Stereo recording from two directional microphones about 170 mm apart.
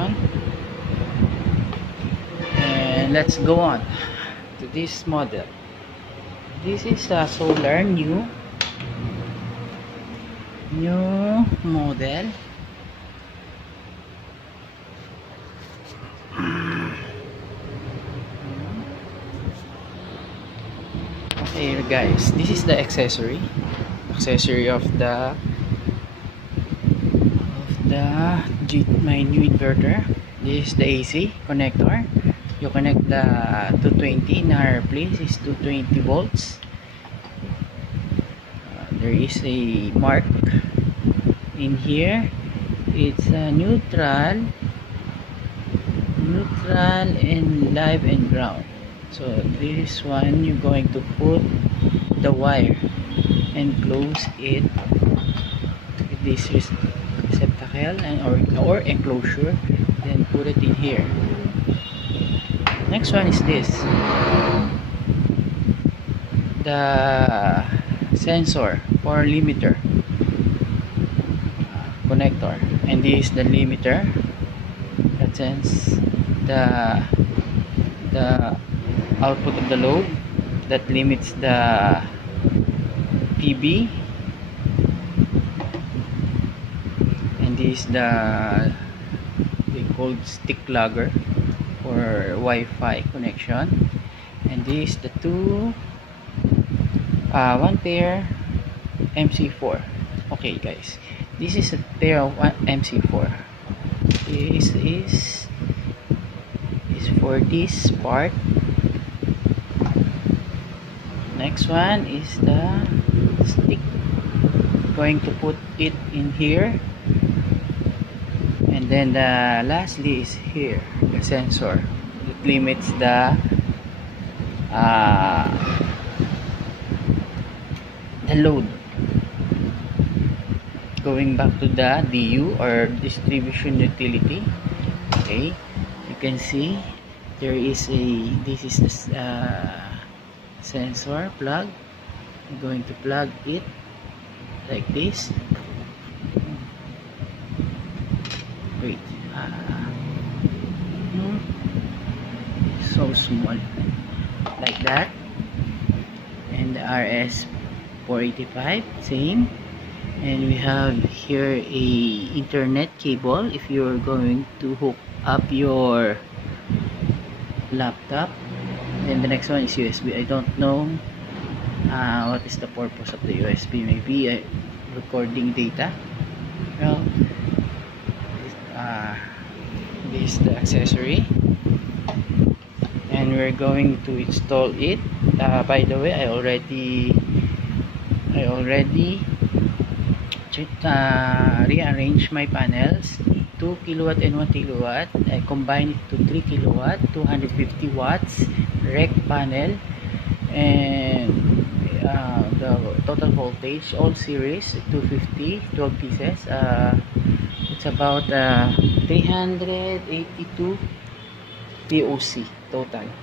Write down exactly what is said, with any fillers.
And let's go on to this model. This is a solar new new model. Okay guys, this is the accessory accessory of the of the my new inverter. This is the A C connector. You connect the two twenty in our place is two twenty volts. Uh, there is a mark in here. It's a neutral neutral and live and ground. So this one you're going to put the wire and close it with this receptacle and or, or enclosure, then put it in here. Next one is this, the sensor or limiter connector, and this is the limiter that sends the the output of the load that limits the P B, and this is the they called stick logger for Wi-Fi connection, and this is the two uh, one pair M C four. Okay guys, this is a pair of one M C four. This is is for this part. Next one is the stick. Going to put it in here, and then the lastly is here, the sensor that limits the uh, the load. Going back to the D U or distribution utility. Okay, you can see there is a this is the uh, sensor plug. I'm going to plug it like this. Wait, uh, so small, like that. And the R S four eighty-five, same. And we have here a internet cable if you're going to hook up your laptop. Then the next one is U S B. I don't know uh, what is the purpose of the U S B. Maybe uh, recording data. Well, uh, this is the accessory, and we're going to install it. Uh, by the way, I already I already uh, rearranged my panels. two kilowatt and one kilowatt. I combine it to three kilowatt, two hundred fifty watts rec panel, and uh, the total voltage all series two fifty, twelve pieces. Uh, it's about uh, three hundred eighty-two P O C total.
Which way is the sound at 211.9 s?
20° right (ahead or behind).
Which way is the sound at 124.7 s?
5° right (ahead or behind).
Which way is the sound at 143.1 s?
15° right (ahead or behind).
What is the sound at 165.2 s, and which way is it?
Speech, 5° right (ahead or behind).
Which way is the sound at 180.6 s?
Centre (ahead or behind).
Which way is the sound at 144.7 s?
20° right (ahead or behind).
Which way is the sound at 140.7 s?
15° right (ahead or behind).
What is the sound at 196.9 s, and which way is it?
Speech, 10° right (ahead or behind).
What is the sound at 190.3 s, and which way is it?
Speech, 10° right (ahead or behind).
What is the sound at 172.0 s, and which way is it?
Speech, 15° right (ahead or behind).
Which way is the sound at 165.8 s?
5° right (ahead or behind).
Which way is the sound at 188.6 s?
5° right (ahead or behind).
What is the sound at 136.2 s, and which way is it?
Speech, 10° right (ahead or behind).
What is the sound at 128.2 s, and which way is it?
A man's voice, 10° right (ahead or behind).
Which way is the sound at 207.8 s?
15° right (ahead or behind).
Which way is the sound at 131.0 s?
10° right (ahead or behind).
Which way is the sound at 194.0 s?
10° right (ahead or behind).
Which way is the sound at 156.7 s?
10° right (ahead or behind).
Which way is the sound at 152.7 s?
15° right (ahead or behind).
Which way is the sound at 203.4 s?
10° right (ahead or behind).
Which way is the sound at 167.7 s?
15° right (ahead or behind).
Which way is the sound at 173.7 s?
15° right (ahead or behind).